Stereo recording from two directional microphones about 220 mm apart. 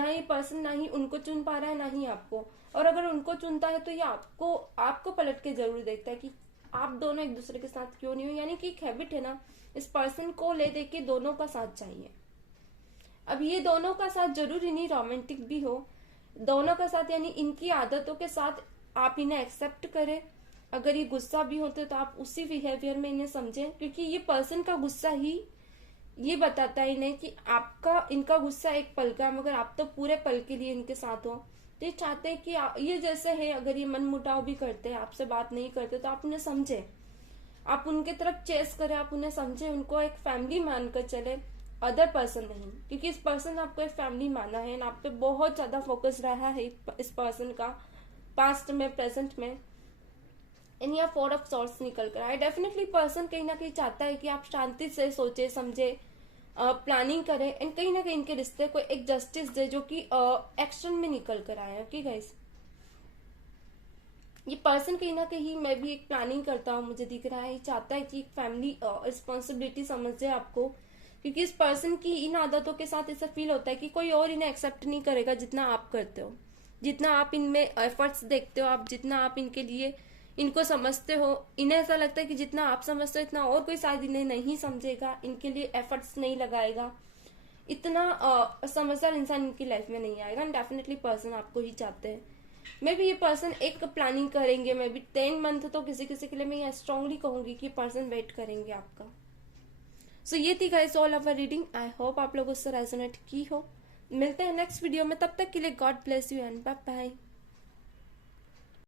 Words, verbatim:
ना ये पर्सन ना ही उनको चुन पा रहा है ना ही आपको, और अगर उनको चुनता है तो ये आपको आपको पलट के जरूर देखता है कि आप दोनों एक दूसरे के साथ क्यों नहीं हो। यानी कि एक हैबिट है ना, इस पर्सन को ले दे के दोनों का साथ चाहिए। अब ये दोनों का साथ जरूरी नहीं रोमांटिक भी हो, दोनों का साथ यानी इनकी आदतों के साथ आप इन्हें एक्सेप्ट करें। अगर ये गुस्सा भी होते तो आप उसी बिहेवियर में इन्हें समझें, क्योंकि ये पर्सन का गुस्सा ही ये बताता है इन्हें कि आपका इनका गुस्सा एक पल का, मगर आप तो पूरे पल के लिए इनके साथ हो। तो ये चाहते हैं कि आ, ये जैसे है, अगर ये मन मुटाव भी करते हैं, आपसे बात नहीं करते, तो आप उन्हें समझे, आप उनके तरफ चेस करें, आप उन्हें समझे, उनको एक फैमिली मानकर चले, अदर पर्सन नहीं। क्योंकि इस पर्सन ने आपको एक फैमिली माना है, आप पे बहुत ज्यादा फोकस रहा है इस पर्सन का, पास्ट में प्रेजेंट में। इन या फोर ऑफ सॉर्ड्स निकल कर आए। डेफिनेटली पर्सन कहीं ना कहीं चाहता है कि आप शांति से सोचे समझे, प्लानिंग करें, एंड कहीं ना कहीं इनके रिश्ते को एक जस्टिस दे, जो कि एक्शन में निकल कर आया है। ओके गाइस, ये पर्सन कहीं ना कहीं, मैं भी एक प्लानिंग करता हूँ, मुझे दिख रहा है, ये चाहता है कि एक फैमिली रिस्पॉन्सिबिलिटी समझे आपको, क्योंकि इस पर्सन की इन आदतों के साथ ऐसा फील होता है कि कोई और इन्हें एक्सेप्ट नहीं करेगा जितना आप करते हो, जितना आप इनमें एफर्ट्स देखते हो, आप जितना आप इनके लिए इनको समझते हो। इन्हें ऐसा लगता है कि जितना आप समझते हो इतना और कोई शायद इन्हें नहीं समझेगा, इनके लिए एफर्ट्स नहीं लगाएगा, इतना आ, समझदार इंसान इनकी लाइफ में नहीं आएगा। डेफिनेटली पर्सन आपको ही चाहते हैं। मे भी ये पर्सन एक प्लानिंग करेंगे, मे बी टेन मंथ तो किसी किसी के लिए मैं यहाँ स्ट्रांगली कहूंगी कि पर्सन वेट करेंगे आपका। सो so, ये थी guys all over reading. I hope आप लोगों से रेजोनेट की हो। मिलते हैं नेक्स्ट वीडियो में, तब तक के लिए God bless you and bye bye.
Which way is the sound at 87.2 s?
30° right (ahead or behind).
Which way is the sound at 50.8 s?
30° right (ahead or behind).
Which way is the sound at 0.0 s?
30° right (ahead or behind).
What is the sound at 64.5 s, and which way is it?
A woman's voice, 30° right (ahead or behind).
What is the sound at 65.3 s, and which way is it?
A woman's voice, 30° right (ahead or behind).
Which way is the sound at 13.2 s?
30° right (ahead or behind).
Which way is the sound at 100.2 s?
40° right (ahead or behind).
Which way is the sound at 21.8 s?
30° right (ahead or behind).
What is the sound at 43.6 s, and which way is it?
A woman's voice, 30° right (ahead or behind).